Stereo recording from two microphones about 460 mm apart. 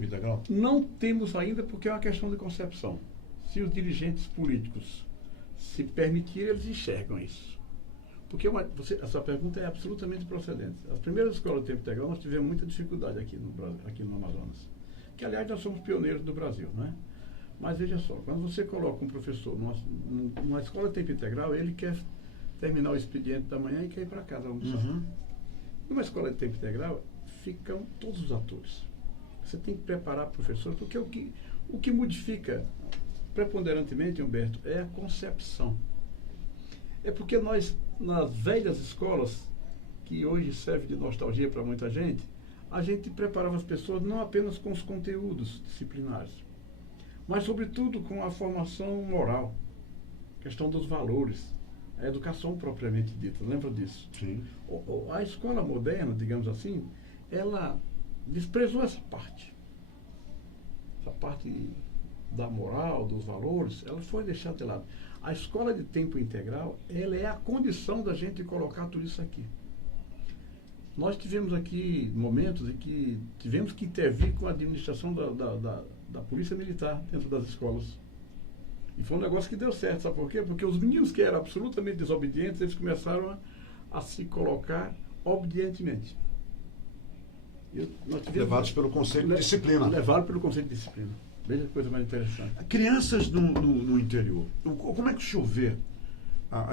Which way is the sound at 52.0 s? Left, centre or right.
Right.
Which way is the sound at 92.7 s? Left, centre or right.
Left.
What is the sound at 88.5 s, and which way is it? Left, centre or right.
Speech, left.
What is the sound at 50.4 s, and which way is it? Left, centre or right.
Speech, right.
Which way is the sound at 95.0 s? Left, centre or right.
Left.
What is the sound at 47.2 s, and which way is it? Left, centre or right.
Speech, right.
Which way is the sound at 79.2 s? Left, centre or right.
Right.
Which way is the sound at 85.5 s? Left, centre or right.
Right.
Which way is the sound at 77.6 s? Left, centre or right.
Right.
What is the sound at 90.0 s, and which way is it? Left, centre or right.
A man's voice, right.